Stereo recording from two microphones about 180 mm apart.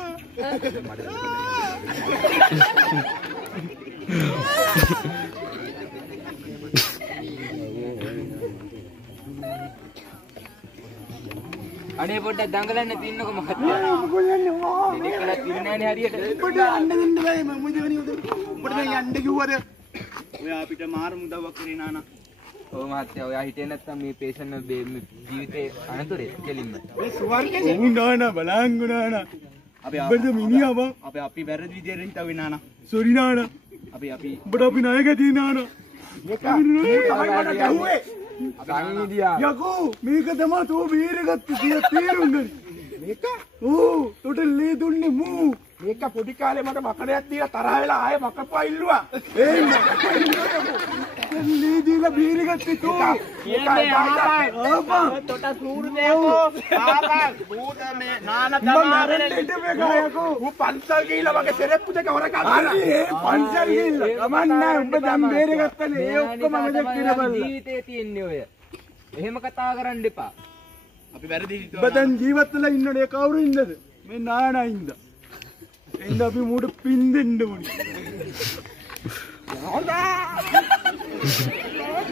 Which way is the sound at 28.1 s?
15° right (ahead or behind).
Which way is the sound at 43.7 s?
10° right (ahead or behind).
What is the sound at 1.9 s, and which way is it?
Speech, 45° right (ahead or behind).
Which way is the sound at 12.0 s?
15° right (ahead or behind).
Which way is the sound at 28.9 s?
15° right (ahead or behind).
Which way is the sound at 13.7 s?
15° right (ahead or behind).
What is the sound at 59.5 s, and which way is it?
A man's voice, 5° left (ahead or behind).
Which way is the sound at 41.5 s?
25° right (ahead or behind).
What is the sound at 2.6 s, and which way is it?
Snicker, 40° right (ahead or behind).